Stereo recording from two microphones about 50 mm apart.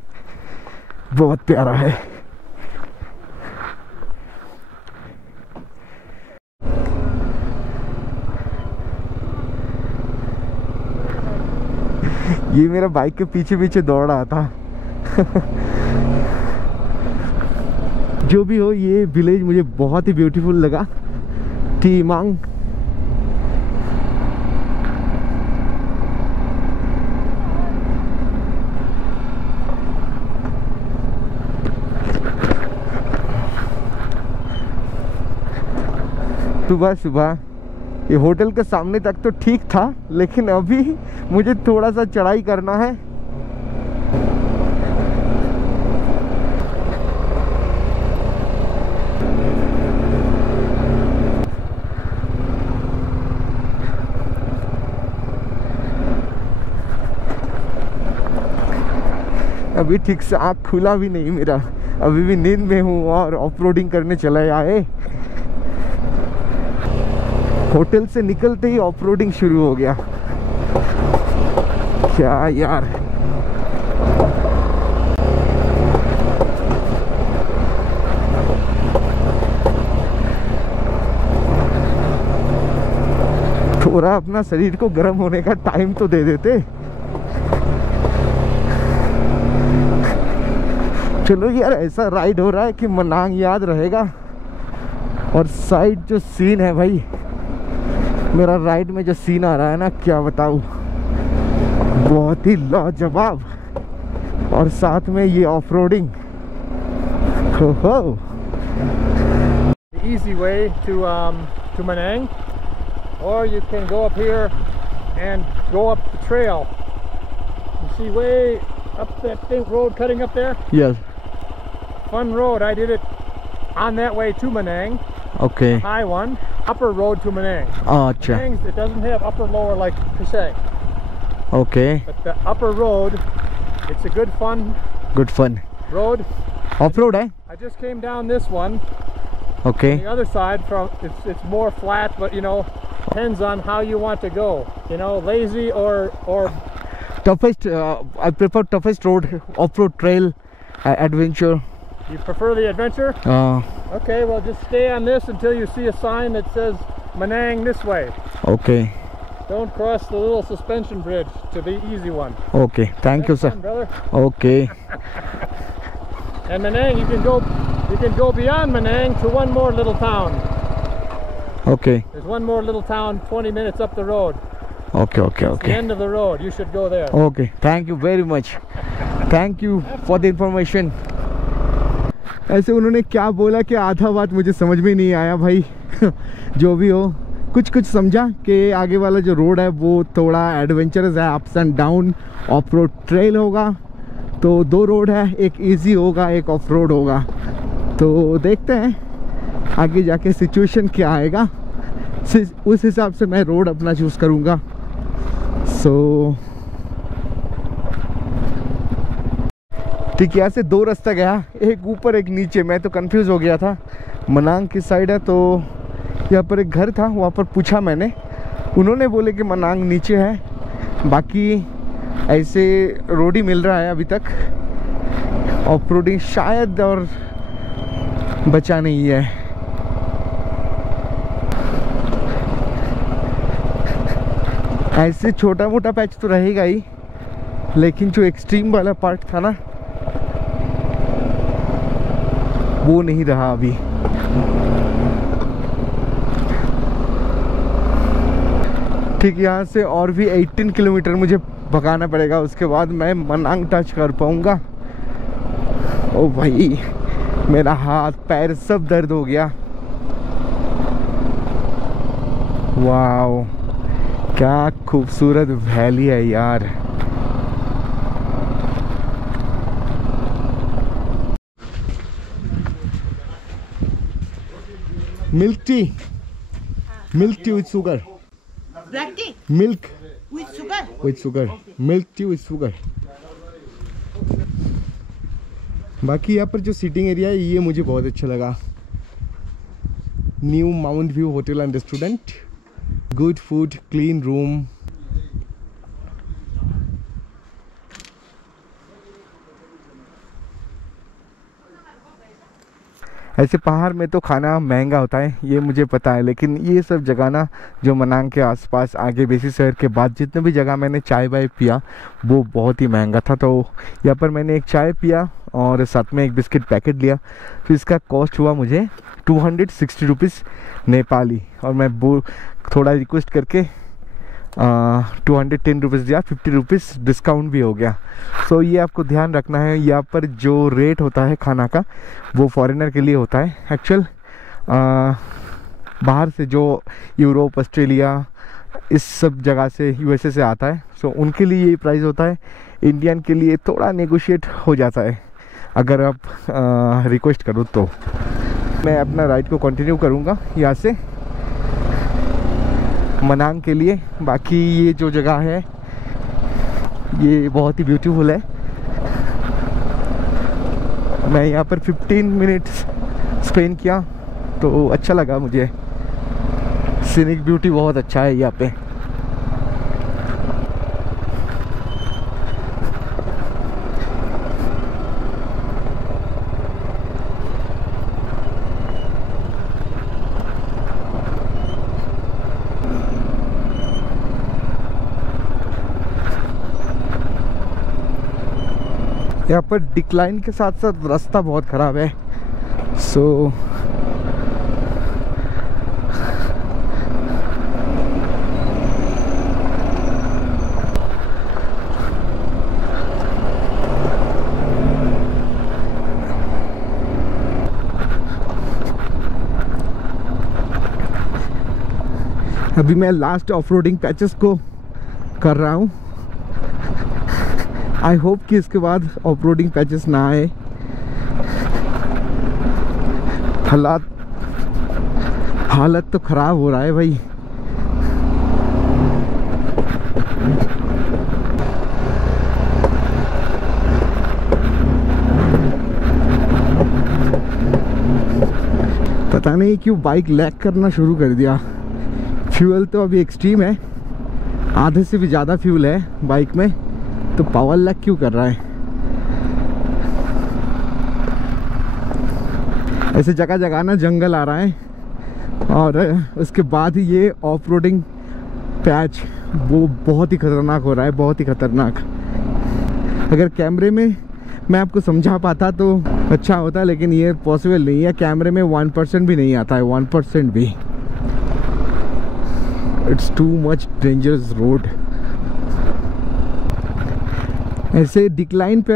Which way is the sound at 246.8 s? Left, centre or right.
Centre.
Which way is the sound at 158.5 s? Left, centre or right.
Left.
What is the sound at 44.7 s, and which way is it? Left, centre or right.
Vehicle, left.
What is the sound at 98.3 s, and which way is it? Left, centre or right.
Speech, left.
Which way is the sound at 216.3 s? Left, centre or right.
Left.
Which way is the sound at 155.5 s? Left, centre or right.
Left.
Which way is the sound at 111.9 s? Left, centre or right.
Left.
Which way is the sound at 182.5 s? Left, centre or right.
Left.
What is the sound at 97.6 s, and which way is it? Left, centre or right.
Vehicle, left.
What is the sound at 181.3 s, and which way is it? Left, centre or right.
Vehicle, left.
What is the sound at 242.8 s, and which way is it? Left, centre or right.
Speech, left.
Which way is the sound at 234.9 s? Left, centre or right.
Left.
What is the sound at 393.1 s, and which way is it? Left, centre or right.
Speech, left.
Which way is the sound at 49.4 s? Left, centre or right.
Left.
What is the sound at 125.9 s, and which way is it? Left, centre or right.
Speech, left.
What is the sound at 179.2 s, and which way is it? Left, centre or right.
Speech, left.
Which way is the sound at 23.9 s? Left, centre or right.
Right.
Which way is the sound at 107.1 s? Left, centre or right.
Left.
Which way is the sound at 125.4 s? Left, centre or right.
Left.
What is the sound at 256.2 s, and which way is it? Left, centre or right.
Speech, left.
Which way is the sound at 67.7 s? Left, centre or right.
Left.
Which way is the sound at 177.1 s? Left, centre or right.
Left.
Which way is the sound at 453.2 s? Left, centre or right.
Left.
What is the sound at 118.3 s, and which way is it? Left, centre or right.
Speech, left.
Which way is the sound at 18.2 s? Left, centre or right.
Left.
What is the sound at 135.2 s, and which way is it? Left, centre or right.
Speech, left.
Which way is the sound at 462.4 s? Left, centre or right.
Centre.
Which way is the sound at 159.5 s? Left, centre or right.
Left.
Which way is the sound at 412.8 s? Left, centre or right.
Left.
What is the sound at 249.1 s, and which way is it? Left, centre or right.
Speech, left.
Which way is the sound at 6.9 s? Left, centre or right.
Right.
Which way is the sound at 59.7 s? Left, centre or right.
Left.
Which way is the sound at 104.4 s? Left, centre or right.
Left.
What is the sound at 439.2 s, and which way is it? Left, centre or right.
Speech, left.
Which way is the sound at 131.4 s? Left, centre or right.
Left.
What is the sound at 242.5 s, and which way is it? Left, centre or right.
Vehicle, centre.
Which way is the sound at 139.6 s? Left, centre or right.
Left.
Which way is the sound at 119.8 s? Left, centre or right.
Centre.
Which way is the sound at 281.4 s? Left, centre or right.
Right.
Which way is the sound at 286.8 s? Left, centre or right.
Right.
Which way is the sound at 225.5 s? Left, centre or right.
Left.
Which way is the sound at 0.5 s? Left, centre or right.
Left.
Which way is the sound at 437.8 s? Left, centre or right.
Centre.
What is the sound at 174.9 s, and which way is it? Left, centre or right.
Speech, left.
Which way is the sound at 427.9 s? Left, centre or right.
Centre.